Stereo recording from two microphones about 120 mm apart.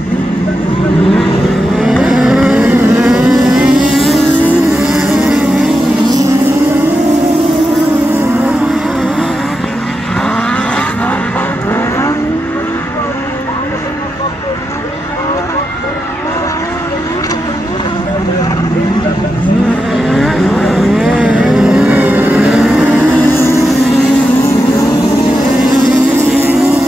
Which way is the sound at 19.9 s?
Centre (ahead or behind).